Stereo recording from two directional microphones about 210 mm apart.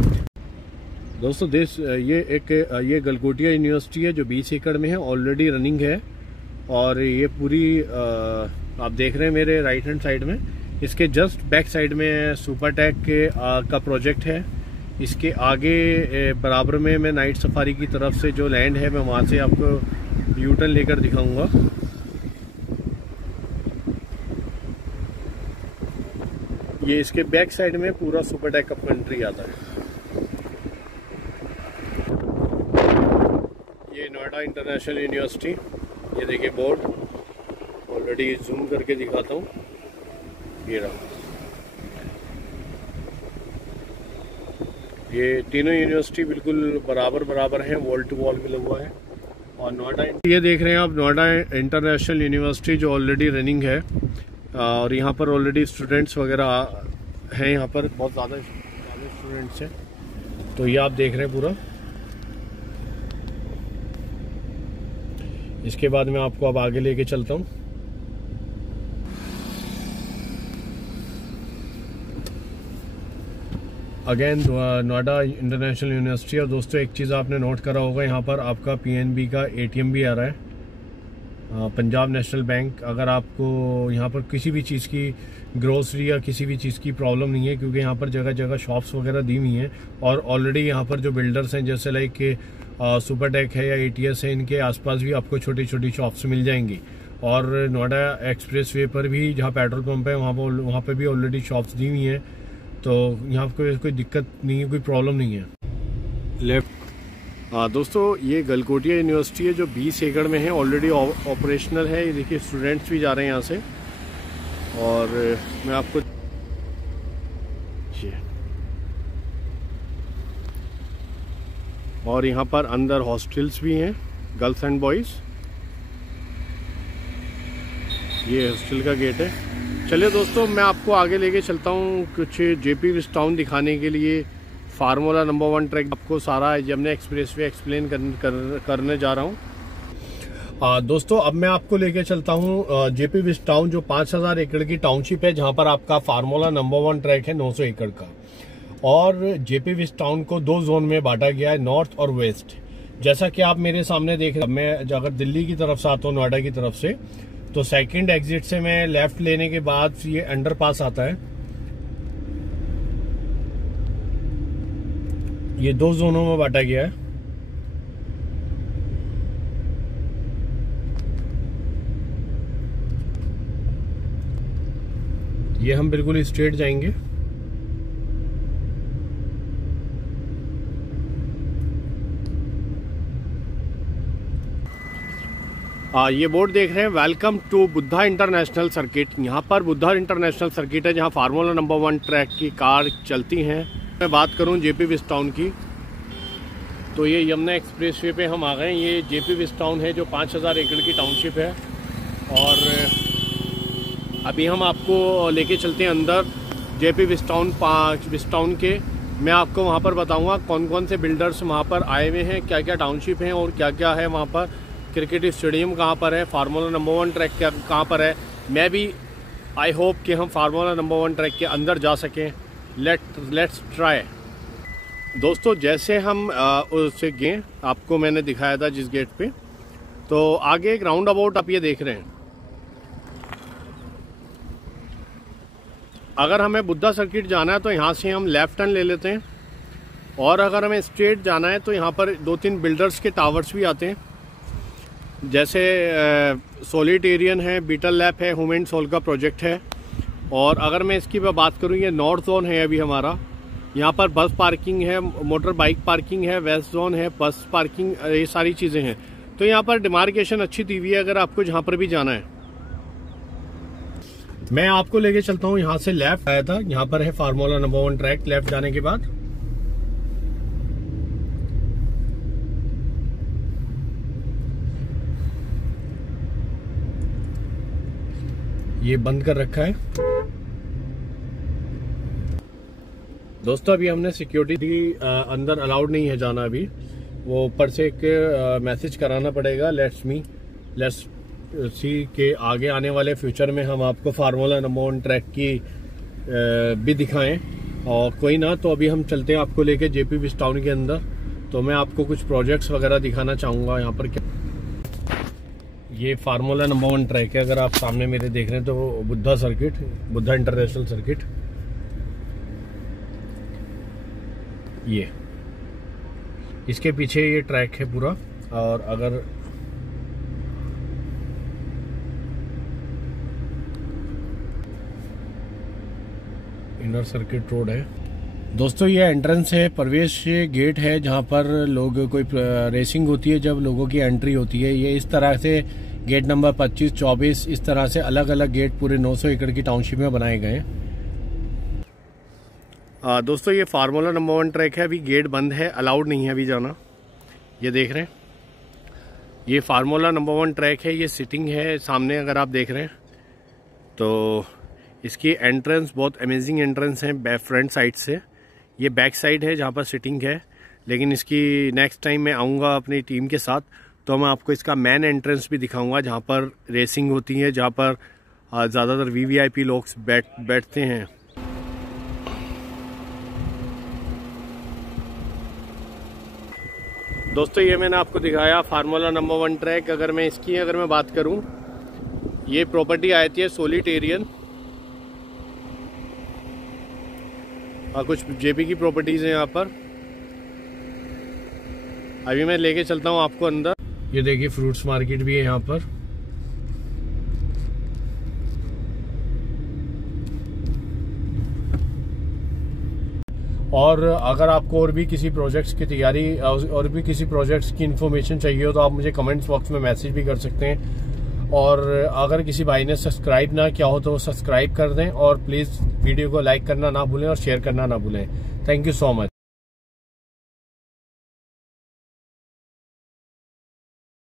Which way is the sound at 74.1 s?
5° left (ahead or behind).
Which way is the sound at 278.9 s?
Centre (ahead or behind).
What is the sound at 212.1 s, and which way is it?
Speech, centre (ahead or behind).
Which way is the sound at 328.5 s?
10° right (ahead or behind).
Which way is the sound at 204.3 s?
Centre (ahead or behind).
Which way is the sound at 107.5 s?
Centre (ahead or behind).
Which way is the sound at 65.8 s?
Centre (ahead or behind).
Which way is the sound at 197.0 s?
5° right (ahead or behind).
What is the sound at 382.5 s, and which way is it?
Speech, centre (ahead or behind).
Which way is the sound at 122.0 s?
5° left (ahead or behind).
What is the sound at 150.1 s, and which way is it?
Speech, 5° right (ahead or behind).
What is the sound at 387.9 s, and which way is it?
Speech, centre (ahead or behind).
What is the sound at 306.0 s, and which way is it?
Speech, 5° right (ahead or behind).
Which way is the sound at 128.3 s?
5° left (ahead or behind).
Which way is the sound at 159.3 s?
5° right (ahead or behind).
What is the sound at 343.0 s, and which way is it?
A man's voice, 10° right (ahead or behind).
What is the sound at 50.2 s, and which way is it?
Speech, 5° left (ahead or behind).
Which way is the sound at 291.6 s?
5° right (ahead or behind).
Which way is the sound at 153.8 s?
25° right (ahead or behind).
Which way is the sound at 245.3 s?
Centre (ahead or behind).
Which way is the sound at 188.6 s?
Centre (ahead or behind).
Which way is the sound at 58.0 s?
15° left (ahead or behind).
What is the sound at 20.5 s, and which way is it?
Speech, 5° left (ahead or behind).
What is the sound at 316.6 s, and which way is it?
Speech, centre (ahead or behind).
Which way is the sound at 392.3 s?
Centre (ahead or behind).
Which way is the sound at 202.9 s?
10° left (ahead or behind).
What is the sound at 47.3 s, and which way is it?
Speech, centre (ahead or behind).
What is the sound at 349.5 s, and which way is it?
Speech, 5° right (ahead or behind).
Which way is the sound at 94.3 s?
Centre (ahead or behind).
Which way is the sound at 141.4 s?
Centre (ahead or behind).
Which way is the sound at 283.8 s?
5° right (ahead or behind).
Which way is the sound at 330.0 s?
15° right (ahead or behind).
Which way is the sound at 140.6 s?
Centre (ahead or behind).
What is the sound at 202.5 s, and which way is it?
Speech, 30° left (ahead or behind).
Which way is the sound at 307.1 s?
15° left (ahead or behind).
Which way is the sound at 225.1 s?
Centre (ahead or behind).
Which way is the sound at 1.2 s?
20° left (ahead or behind).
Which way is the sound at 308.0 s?
5° right (ahead or behind).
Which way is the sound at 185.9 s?
Centre (ahead or behind).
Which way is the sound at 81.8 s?
Centre (ahead or behind).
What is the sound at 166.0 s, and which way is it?
Speech, centre (ahead or behind).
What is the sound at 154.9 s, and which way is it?
Speech, centre (ahead or behind).